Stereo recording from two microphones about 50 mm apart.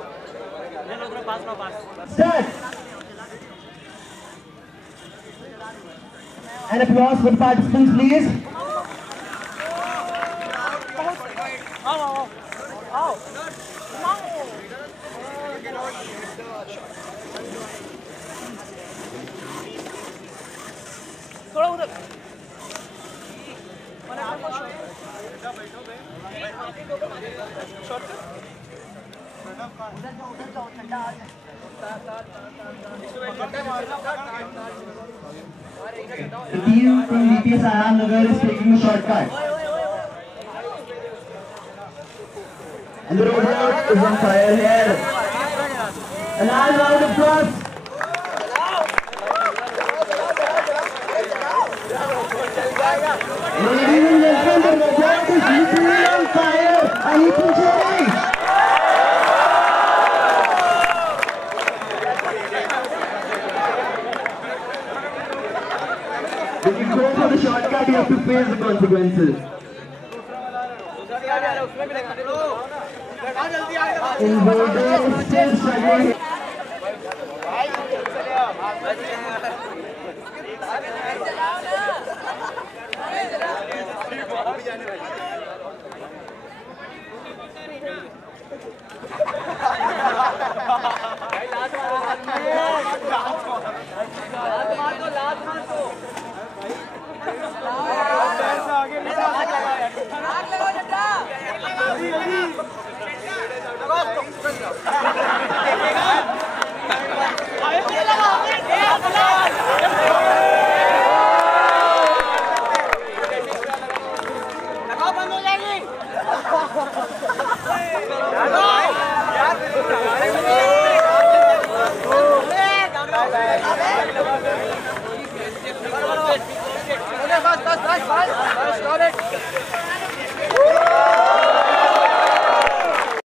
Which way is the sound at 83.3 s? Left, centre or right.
Centre.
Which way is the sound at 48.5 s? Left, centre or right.
Centre.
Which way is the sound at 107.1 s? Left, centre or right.
Centre.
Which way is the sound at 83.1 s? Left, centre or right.
Centre.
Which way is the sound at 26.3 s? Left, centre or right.
Centre.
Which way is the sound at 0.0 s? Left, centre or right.
Centre.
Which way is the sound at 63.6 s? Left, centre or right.
Centre.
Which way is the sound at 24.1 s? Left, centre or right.
Centre.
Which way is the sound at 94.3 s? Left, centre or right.
Centre.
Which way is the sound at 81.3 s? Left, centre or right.
Centre.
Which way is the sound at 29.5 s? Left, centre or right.
Centre.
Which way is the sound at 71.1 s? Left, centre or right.
Centre.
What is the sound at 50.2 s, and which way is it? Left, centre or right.
Run, centre.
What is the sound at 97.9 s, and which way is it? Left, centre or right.
Chatter, centre.